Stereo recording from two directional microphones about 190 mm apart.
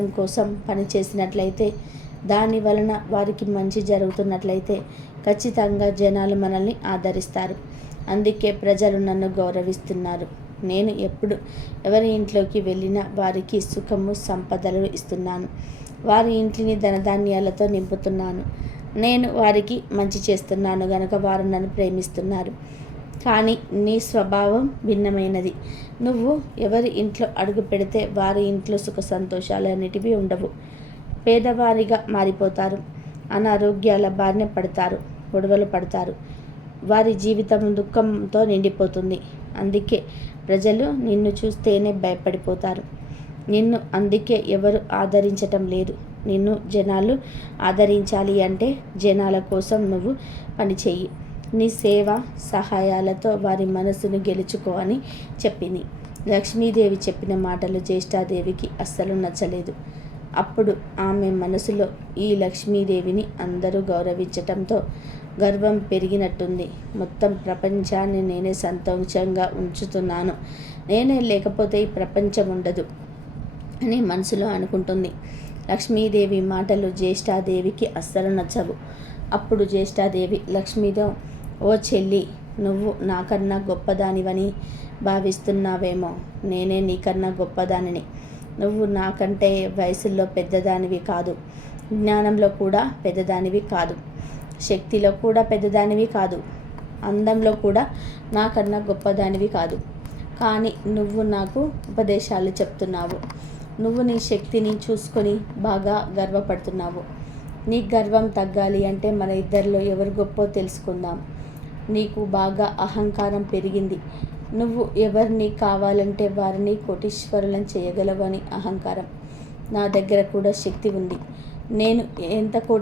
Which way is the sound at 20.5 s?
15° left (ahead or behind).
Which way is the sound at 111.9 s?
15° left (ahead or behind).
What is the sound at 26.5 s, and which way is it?
A woman's voice, 15° left (ahead or behind).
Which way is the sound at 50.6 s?
10° left (ahead or behind).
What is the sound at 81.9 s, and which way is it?
A woman's voice, 10° left (ahead or behind).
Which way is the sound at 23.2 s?
15° left (ahead or behind).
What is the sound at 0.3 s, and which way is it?
A woman's voice, 15° left (ahead or behind).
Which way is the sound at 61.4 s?
15° left (ahead or behind).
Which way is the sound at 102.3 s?
15° left (ahead or behind).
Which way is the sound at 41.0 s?
10° left (ahead or behind).